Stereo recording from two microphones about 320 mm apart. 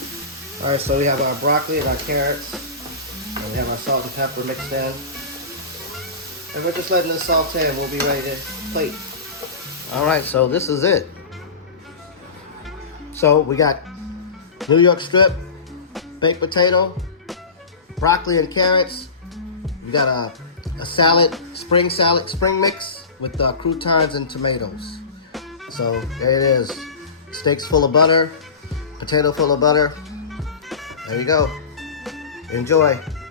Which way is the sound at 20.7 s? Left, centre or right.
Centre.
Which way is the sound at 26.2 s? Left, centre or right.
Centre.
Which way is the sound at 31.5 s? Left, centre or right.
Centre.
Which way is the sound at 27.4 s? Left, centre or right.
Centre.